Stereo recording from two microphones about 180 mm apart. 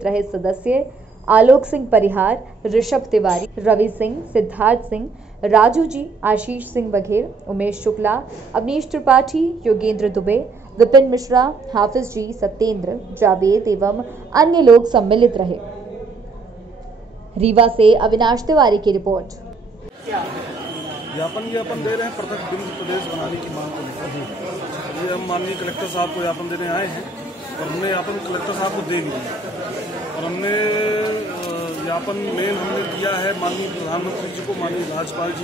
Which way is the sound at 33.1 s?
25° left (ahead or behind).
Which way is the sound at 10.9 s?
20° right (ahead or behind).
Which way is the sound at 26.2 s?
25° left (ahead or behind).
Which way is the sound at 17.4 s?
35° right (ahead or behind).